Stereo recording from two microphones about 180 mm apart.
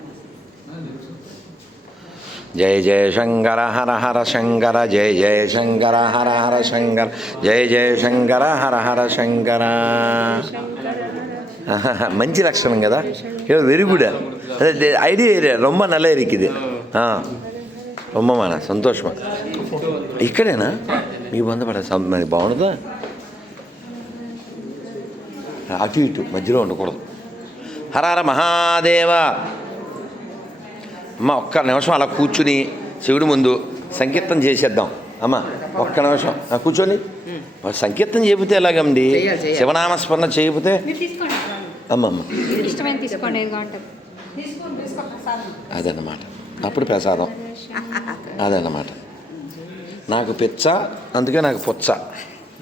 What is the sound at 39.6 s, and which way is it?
A man's voice, centre (ahead or behind).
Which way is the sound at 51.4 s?
Centre (ahead or behind).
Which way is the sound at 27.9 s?
Centre (ahead or behind).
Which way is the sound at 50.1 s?
30° left (ahead or behind).